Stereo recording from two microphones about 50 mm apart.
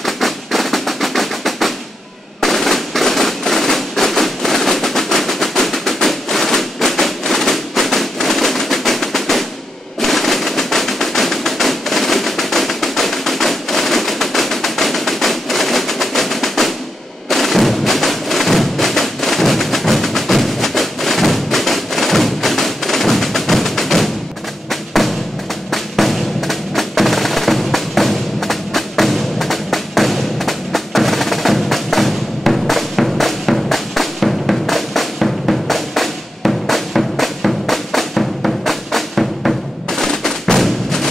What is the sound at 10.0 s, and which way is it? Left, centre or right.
Percussion, centre.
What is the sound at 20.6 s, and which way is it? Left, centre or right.
Thump, centre.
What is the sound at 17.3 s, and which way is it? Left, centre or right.
Music, centre.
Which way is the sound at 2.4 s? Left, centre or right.
Centre.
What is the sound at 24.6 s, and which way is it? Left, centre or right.
Music, centre.